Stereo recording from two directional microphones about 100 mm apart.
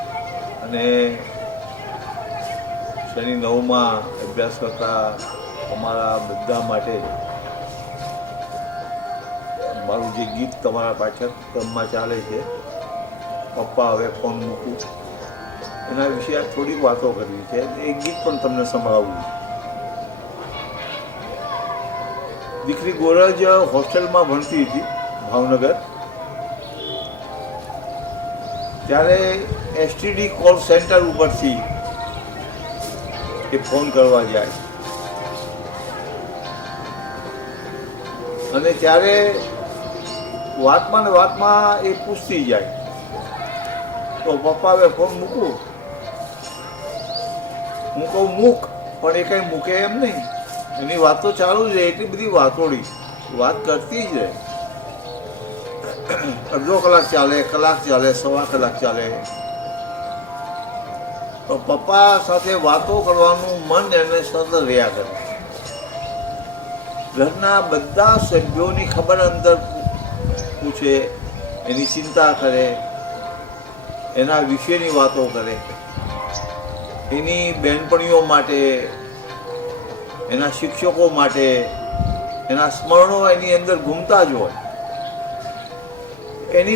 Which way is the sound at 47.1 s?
15° left (ahead or behind).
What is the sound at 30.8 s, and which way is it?
A man's voice, 40° left (ahead or behind).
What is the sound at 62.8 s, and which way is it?
Speech, 15° left (ahead or behind).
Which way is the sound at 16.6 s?
45° left (ahead or behind).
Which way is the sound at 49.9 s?
20° left (ahead or behind).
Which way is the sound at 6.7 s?
25° left (ahead or behind).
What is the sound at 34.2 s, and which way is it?
Speech, 20° left (ahead or behind).